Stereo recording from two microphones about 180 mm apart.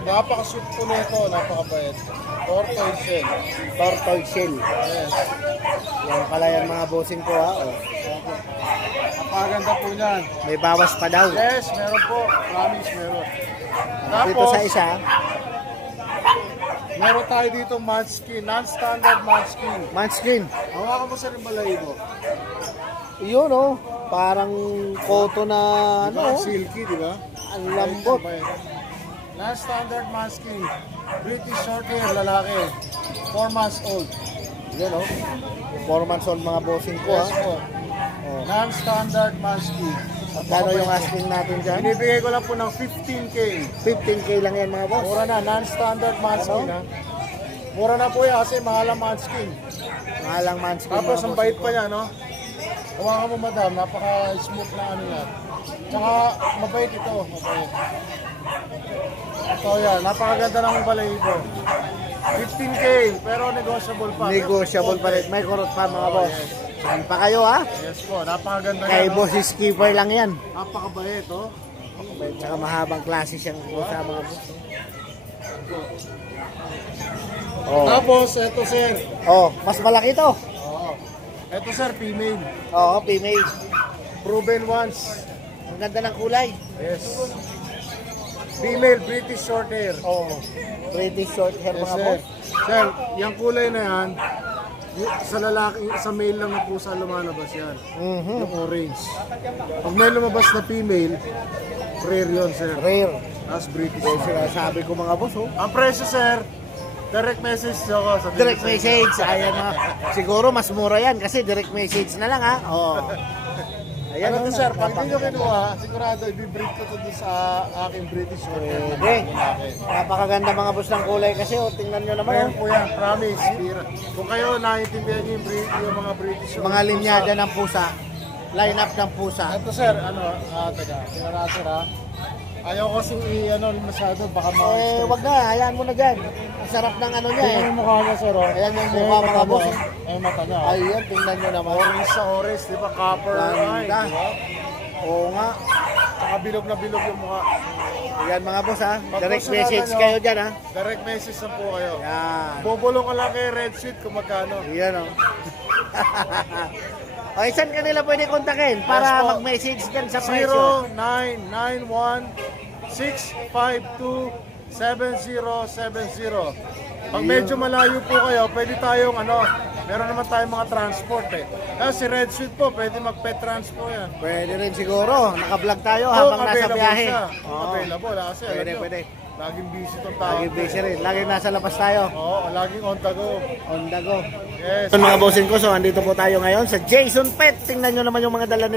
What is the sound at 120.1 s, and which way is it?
Speech, 10° left (ahead or behind).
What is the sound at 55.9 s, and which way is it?
Speech, 25° left (ahead or behind).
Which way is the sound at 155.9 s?
15° left (ahead or behind).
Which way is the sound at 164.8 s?
10° left (ahead or behind).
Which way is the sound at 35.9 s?
20° left (ahead or behind).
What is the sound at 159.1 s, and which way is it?
Speech, 5° left (ahead or behind).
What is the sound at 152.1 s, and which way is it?
Speech, 15° left (ahead or behind).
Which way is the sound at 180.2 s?
10° left (ahead or behind).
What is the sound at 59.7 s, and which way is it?
A man's voice, 20° left (ahead or behind).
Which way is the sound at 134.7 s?
20° left (ahead or behind).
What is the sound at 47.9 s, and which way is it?
Speech, 25° left (ahead or behind).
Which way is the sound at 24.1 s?
20° left (ahead or behind).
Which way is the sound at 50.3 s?
15° left (ahead or behind).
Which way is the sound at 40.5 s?
15° left (ahead or behind).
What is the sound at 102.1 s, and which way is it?
A man's voice, 15° left (ahead or behind).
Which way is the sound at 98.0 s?
20° left (ahead or behind).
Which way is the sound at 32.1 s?
20° left (ahead or behind).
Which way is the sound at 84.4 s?
20° left (ahead or behind).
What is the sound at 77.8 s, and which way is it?
Speech, 30° left (ahead or behind).